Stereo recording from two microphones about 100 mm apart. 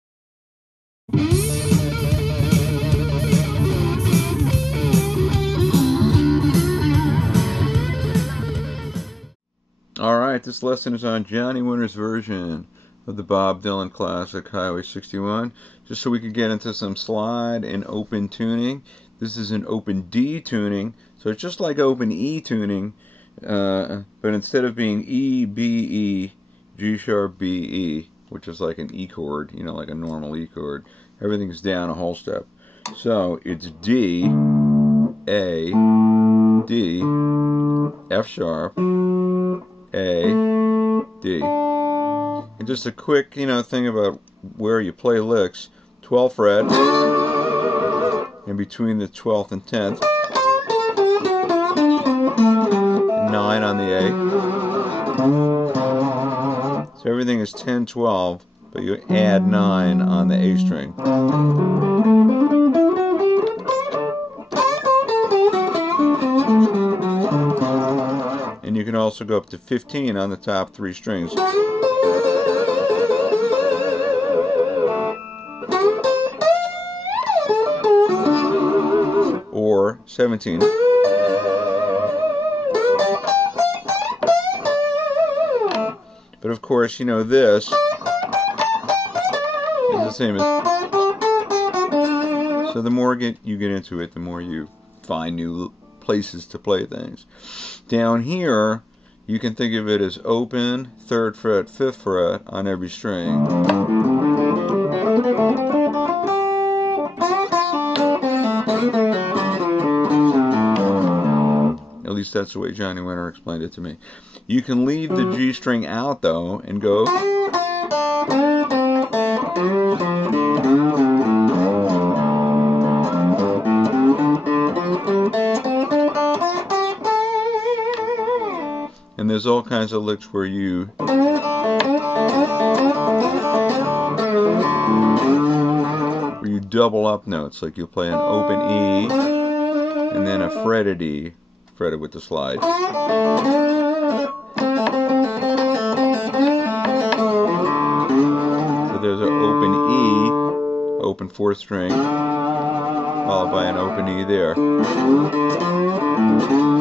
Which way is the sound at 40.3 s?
10° right (ahead or behind).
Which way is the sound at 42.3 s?
10° left (ahead or behind).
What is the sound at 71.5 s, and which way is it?
Music, 25° right (ahead or behind).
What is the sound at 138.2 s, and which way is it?
Music, 15° left (ahead or behind).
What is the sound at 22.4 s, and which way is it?
Speech, 15° left (ahead or behind).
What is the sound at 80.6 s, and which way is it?
Music, 25° right (ahead or behind).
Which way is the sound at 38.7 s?
20° right (ahead or behind).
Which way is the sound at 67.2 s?
25° right (ahead or behind).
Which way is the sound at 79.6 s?
5° left (ahead or behind).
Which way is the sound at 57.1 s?
5° left (ahead or behind).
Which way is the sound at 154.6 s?
25° right (ahead or behind).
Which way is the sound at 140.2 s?
10° left (ahead or behind).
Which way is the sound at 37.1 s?
30° right (ahead or behind).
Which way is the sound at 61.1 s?
25° right (ahead or behind).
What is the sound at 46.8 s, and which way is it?
Music, 25° right (ahead or behind).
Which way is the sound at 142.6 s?
20° right (ahead or behind).